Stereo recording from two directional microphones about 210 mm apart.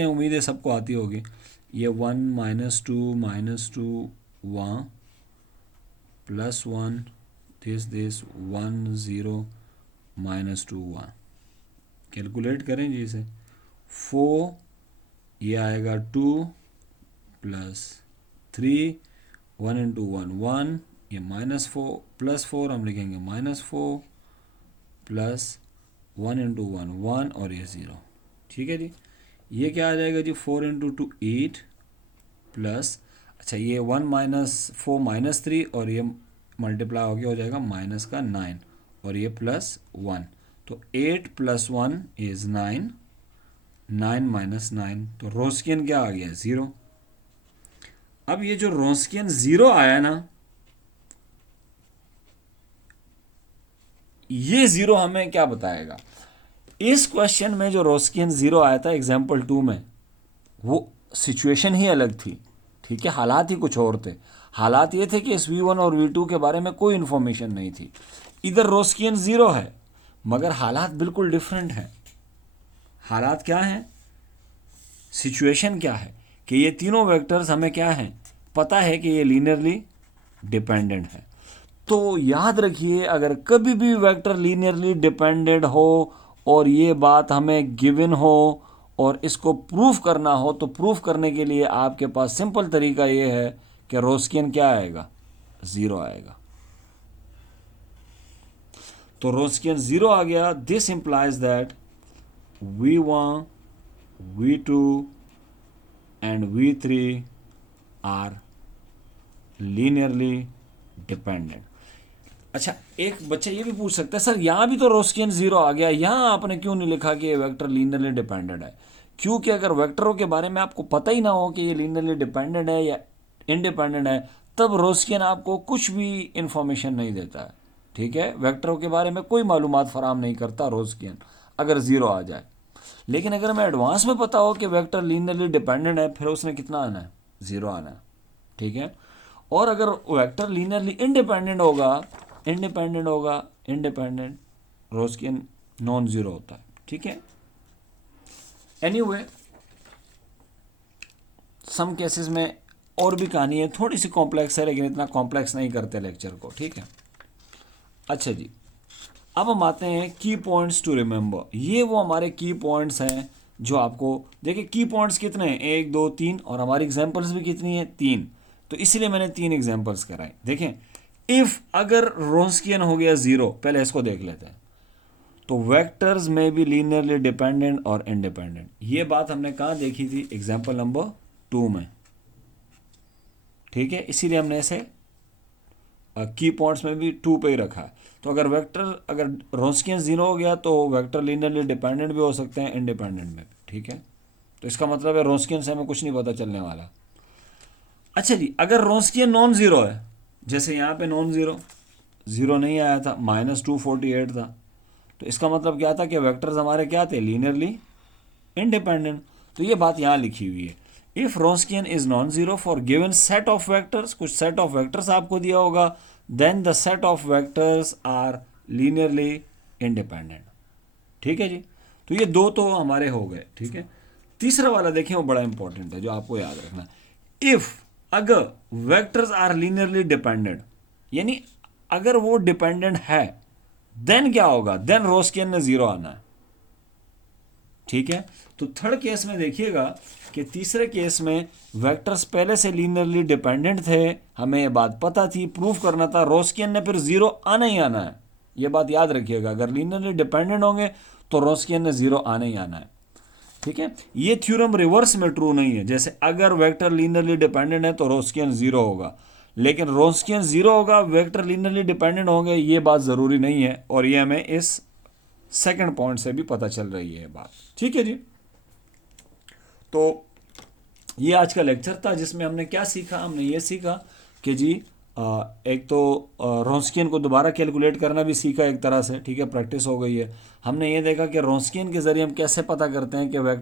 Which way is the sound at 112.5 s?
35° right (ahead or behind).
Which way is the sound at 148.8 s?
20° right (ahead or behind).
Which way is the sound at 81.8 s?
20° right (ahead or behind).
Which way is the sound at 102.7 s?
35° right (ahead or behind).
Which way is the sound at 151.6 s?
20° right (ahead or behind).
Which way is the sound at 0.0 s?
50° right (ahead or behind).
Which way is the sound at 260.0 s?
30° right (ahead or behind).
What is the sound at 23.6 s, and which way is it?
Speech, 55° right (ahead or behind).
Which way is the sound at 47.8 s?
50° right (ahead or behind).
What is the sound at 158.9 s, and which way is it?
Speech, 25° right (ahead or behind).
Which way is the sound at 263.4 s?
35° right (ahead or behind).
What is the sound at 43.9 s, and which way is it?
Speech, 45° right (ahead or behind).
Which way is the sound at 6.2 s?
50° right (ahead or behind).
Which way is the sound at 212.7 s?
40° right (ahead or behind).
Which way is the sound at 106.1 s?
35° right (ahead or behind).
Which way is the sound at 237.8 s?
30° right (ahead or behind).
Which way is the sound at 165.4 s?
35° right (ahead or behind).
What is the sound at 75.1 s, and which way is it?
Speech, 50° right (ahead or behind).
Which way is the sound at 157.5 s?
25° right (ahead or behind).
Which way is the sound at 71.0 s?
25° right (ahead or behind).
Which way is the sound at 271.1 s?
30° right (ahead or behind).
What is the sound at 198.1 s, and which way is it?
Speech, 40° right (ahead or behind).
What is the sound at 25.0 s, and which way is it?
Speech, 50° right (ahead or behind).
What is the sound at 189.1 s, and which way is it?
Speech, 35° right (ahead or behind).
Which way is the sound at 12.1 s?
50° right (ahead or behind).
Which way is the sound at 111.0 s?
35° right (ahead or behind).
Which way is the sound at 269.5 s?
20° right (ahead or behind).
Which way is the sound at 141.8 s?
25° right (ahead or behind).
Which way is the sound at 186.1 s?
40° right (ahead or behind).